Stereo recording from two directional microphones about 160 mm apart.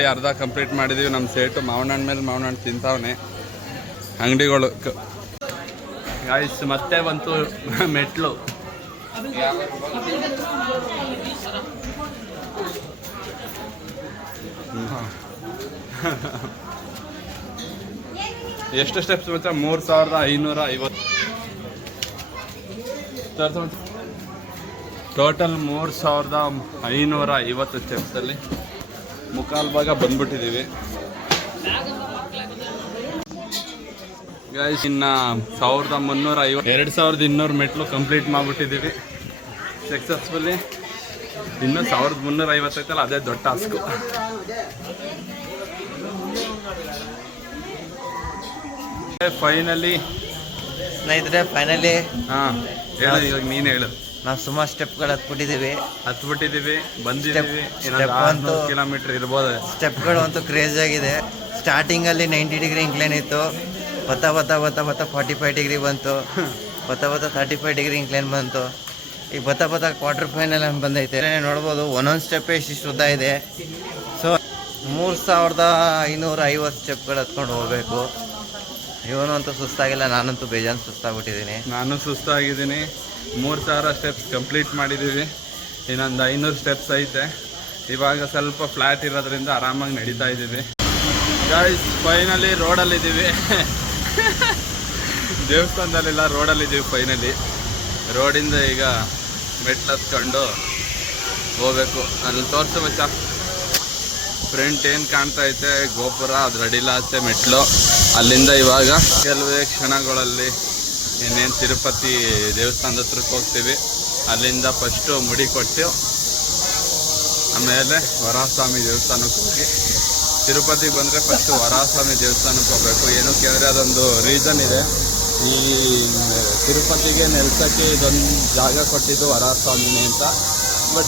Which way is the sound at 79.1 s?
10° right (ahead or behind).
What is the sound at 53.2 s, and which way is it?
Speech, 15° right (ahead or behind).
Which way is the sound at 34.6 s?
30° right (ahead or behind).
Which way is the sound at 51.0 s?
5° left (ahead or behind).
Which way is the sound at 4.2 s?
Centre (ahead or behind).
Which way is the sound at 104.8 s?
25° right (ahead or behind).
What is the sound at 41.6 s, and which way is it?
A man's voice, 20° right (ahead or behind).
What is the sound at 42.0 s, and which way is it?
Speech, 10° right (ahead or behind).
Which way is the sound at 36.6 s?
55° right (ahead or behind).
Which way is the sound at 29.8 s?
20° left (ahead or behind).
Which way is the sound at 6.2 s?
20° left (ahead or behind).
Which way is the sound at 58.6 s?
20° right (ahead or behind).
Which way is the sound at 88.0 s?
15° left (ahead or behind).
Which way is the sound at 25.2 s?
35° left (ahead or behind).